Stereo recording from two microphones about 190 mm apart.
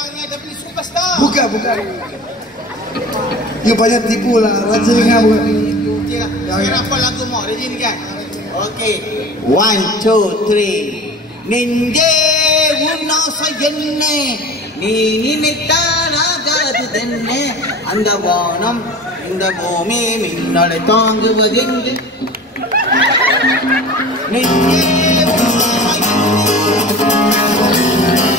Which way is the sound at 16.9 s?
65° left (ahead or behind).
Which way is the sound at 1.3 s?
40° left (ahead or behind).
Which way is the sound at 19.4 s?
40° left (ahead or behind).